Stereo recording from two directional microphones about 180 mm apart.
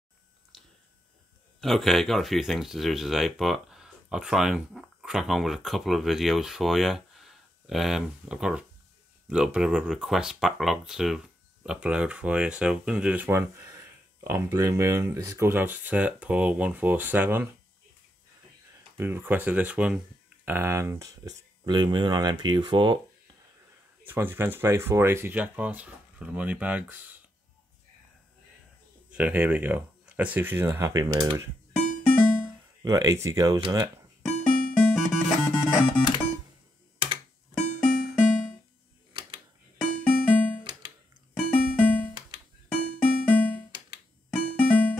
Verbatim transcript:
Okay, got a few things to do today, but I'll try and crack on with a couple of videos for you. Um, I've got a little bit of a request backlog to upload for you, so I'm going to do this one on Blue Moon. This goes out to Paul one four seven, who requested this one, and it's Blue Moon on M P U four. twenty pence play, four eighty jackpot for the money bags. So here we go. Let's see if she's in a happy mood. We've got eighty goes on it.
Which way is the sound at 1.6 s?
Centre (ahead or behind).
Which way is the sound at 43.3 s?
10° left (ahead or behind).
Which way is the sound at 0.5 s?
Centre (ahead or behind).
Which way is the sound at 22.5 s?
25° right (ahead or behind).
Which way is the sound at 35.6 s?
25° left (ahead or behind).